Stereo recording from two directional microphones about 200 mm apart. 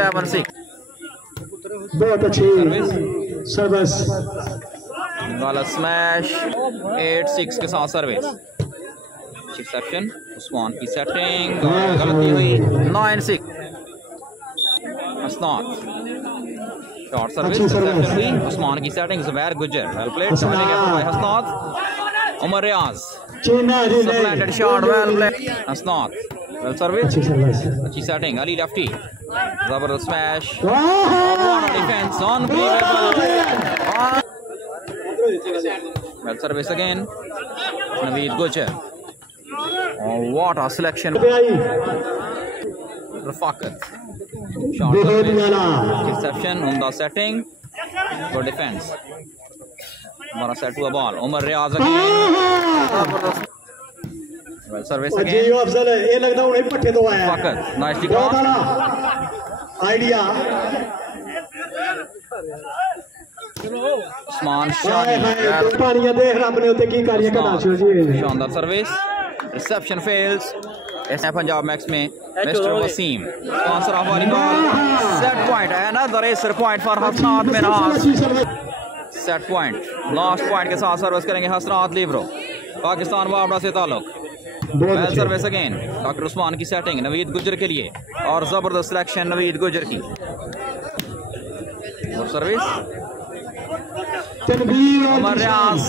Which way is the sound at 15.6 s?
50° right (ahead or behind).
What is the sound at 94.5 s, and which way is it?
A man's voice, 15° right (ahead or behind).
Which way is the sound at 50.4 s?
25° right (ahead or behind).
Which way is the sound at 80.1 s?
5° right (ahead or behind).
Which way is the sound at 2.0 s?
15° right (ahead or behind).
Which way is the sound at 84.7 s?
15° right (ahead or behind).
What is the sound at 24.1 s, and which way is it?
A man's voice, 15° right (ahead or behind).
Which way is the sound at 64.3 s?
25° right (ahead or behind).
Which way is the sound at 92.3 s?
20° right (ahead or behind).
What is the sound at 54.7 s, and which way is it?
A man's voice, 20° right (ahead or behind).